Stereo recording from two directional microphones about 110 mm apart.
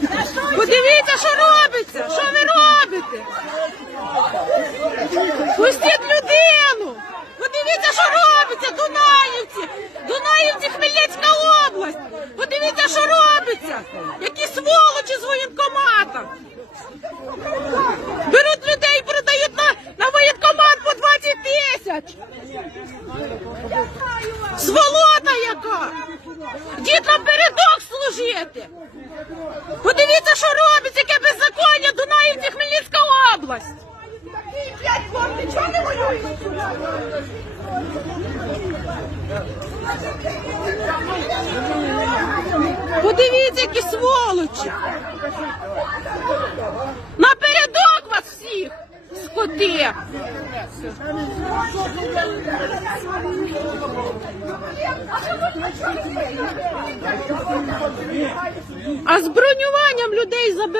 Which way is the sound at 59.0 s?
10° right (ahead or behind).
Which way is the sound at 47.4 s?
10° right (ahead or behind).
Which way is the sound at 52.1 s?
20° right (ahead or behind).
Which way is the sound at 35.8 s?
Centre (ahead or behind).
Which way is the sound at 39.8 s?
25° right (ahead or behind).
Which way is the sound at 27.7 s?
Centre (ahead or behind).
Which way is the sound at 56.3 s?
20° right (ahead or behind).